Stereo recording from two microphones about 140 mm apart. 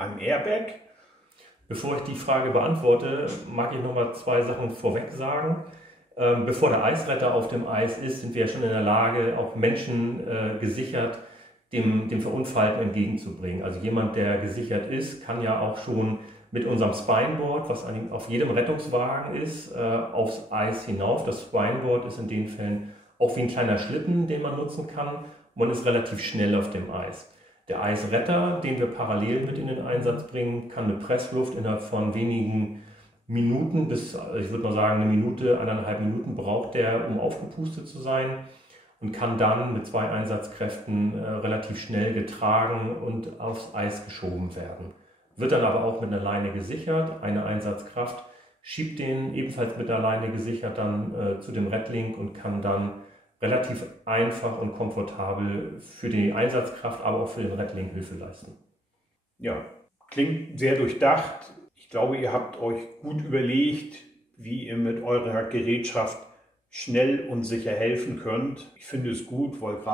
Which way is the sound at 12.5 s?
40° right (ahead or behind).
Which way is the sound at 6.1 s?
40° right (ahead or behind).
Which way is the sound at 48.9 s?
40° right (ahead or behind).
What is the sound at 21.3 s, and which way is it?
Speech, 40° right (ahead or behind).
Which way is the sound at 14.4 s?
40° right (ahead or behind).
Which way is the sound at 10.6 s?
40° right (ahead or behind).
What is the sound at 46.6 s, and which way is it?
Speech, 45° right (ahead or behind).